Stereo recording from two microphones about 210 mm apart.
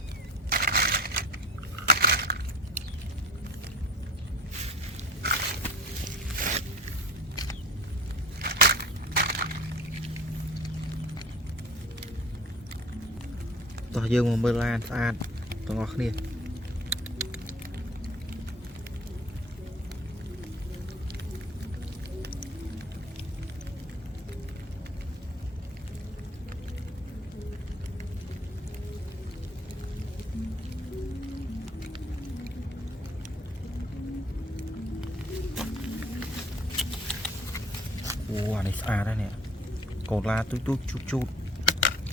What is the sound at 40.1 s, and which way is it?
Speech, 5° left (ahead or behind).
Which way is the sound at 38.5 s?
5° left (ahead or behind).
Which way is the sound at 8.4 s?
45° right (ahead or behind).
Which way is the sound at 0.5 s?
45° right (ahead or behind).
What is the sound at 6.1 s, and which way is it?
Zipper, 40° right (ahead or behind).